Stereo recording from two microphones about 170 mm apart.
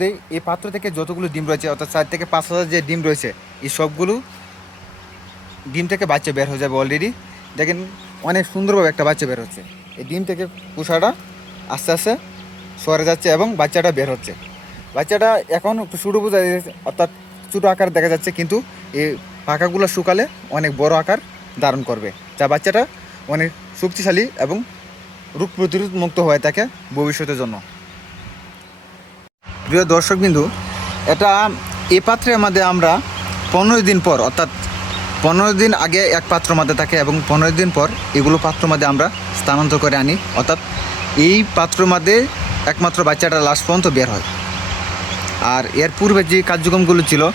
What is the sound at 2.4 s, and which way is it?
Speech, 30° right (ahead or behind).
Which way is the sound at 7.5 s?
30° right (ahead or behind).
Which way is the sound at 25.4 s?
25° right (ahead or behind).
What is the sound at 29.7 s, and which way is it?
Speech, 20° left (ahead or behind).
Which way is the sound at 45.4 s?
25° left (ahead or behind).